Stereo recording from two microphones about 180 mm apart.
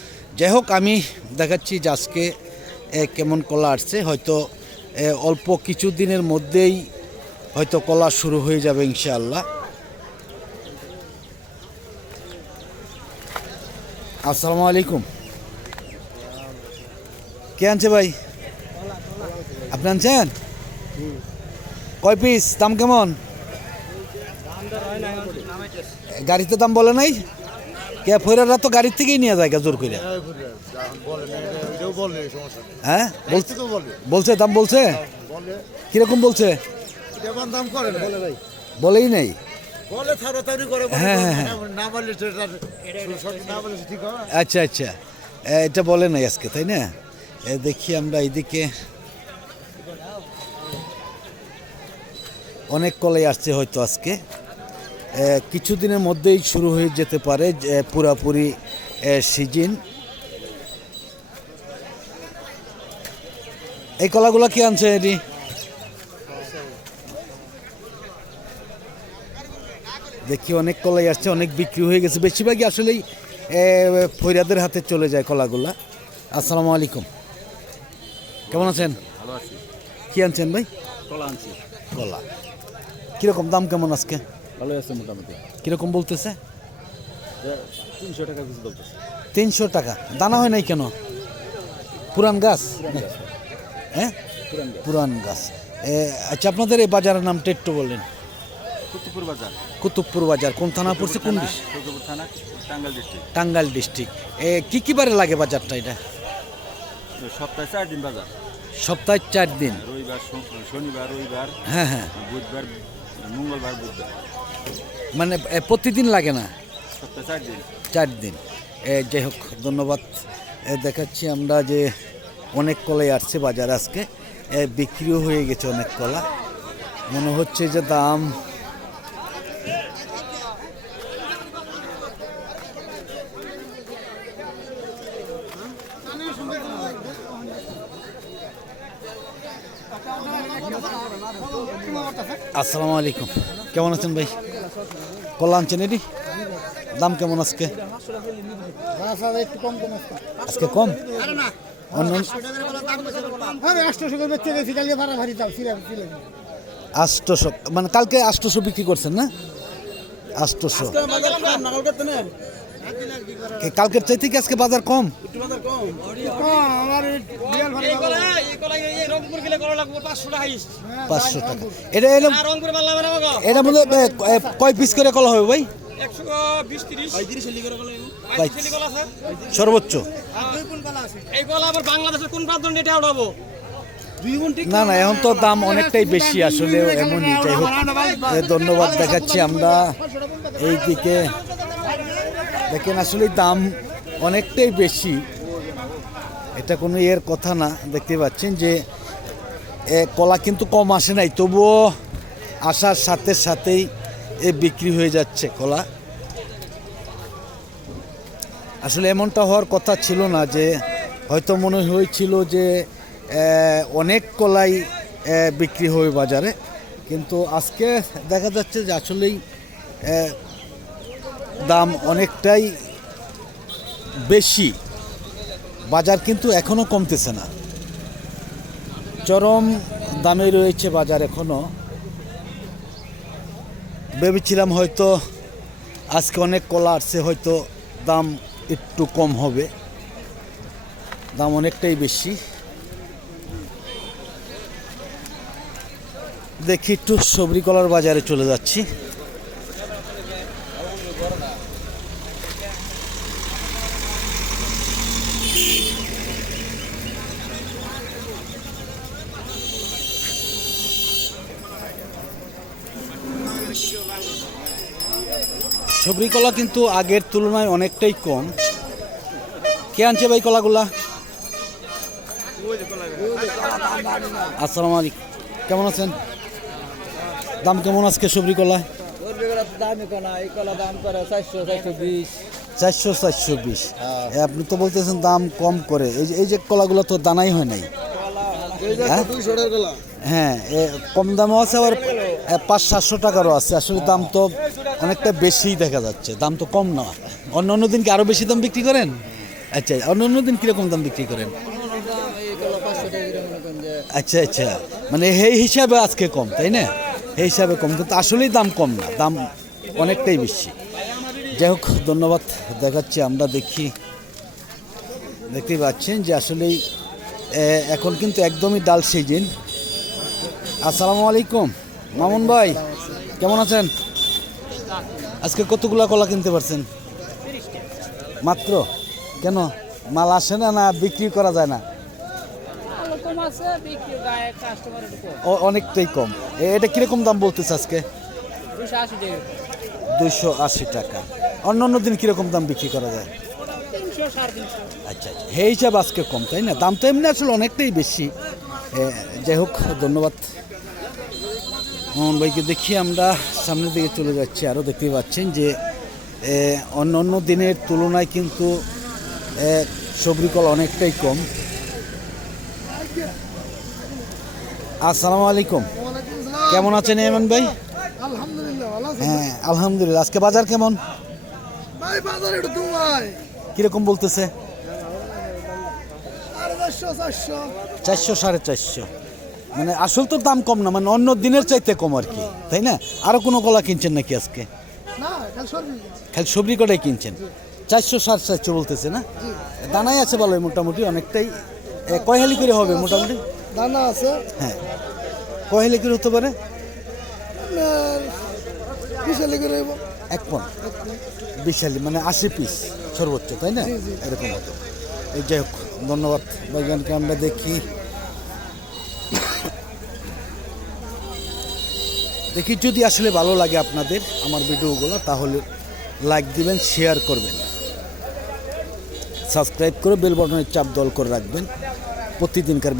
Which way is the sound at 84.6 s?
50° left (ahead or behind).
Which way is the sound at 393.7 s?
60° left (ahead or behind).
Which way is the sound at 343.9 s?
50° left (ahead or behind).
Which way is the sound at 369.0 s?
20° left (ahead or behind).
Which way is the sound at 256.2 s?
50° right (ahead or behind).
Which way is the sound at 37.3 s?
30° left (ahead or behind).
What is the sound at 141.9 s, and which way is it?
Speech, 10° left (ahead or behind).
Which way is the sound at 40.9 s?
10° left (ahead or behind).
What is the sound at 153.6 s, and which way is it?
Speech, 50° left (ahead or behind).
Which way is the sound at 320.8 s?
25° left (ahead or behind).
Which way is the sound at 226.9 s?
20° left (ahead or behind).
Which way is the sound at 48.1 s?
5° left (ahead or behind).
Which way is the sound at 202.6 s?
25° left (ahead or behind).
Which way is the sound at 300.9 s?
10° left (ahead or behind).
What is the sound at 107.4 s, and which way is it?
Speech, 20° left (ahead or behind).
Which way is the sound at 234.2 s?
15° left (ahead or behind).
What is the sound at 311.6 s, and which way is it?
Speech, 25° left (ahead or behind).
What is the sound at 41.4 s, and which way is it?
A man's voice, 30° left (ahead or behind).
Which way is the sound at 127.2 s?
25° left (ahead or behind).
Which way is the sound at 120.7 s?
20° left (ahead or behind).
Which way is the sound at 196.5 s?
20° left (ahead or behind).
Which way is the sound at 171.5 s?
15° left (ahead or behind).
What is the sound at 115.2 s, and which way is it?
Speech, centre (ahead or behind).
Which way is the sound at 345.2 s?
15° left (ahead or behind).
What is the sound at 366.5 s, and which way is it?
Speech, 5° left (ahead or behind).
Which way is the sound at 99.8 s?
5° left (ahead or behind).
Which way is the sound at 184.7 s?
15° left (ahead or behind).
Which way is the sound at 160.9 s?
35° right (ahead or behind).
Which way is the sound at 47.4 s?
5° right (ahead or behind).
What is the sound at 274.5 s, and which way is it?
Speech, 10° left (ahead or behind).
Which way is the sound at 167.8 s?
50° right (ahead or behind).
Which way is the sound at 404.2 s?
40° left (ahead or behind).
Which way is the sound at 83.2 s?
15° left (ahead or behind).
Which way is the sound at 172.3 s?
35° right (ahead or behind).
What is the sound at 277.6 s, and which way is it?
Speech, 35° left (ahead or behind).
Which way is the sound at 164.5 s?
15° left (ahead or behind).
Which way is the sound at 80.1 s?
15° left (ahead or behind).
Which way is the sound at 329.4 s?
20° left (ahead or behind).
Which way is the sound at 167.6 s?
40° left (ahead or behind).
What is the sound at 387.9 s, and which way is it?
A man's voice, 30° left (ahead or behind).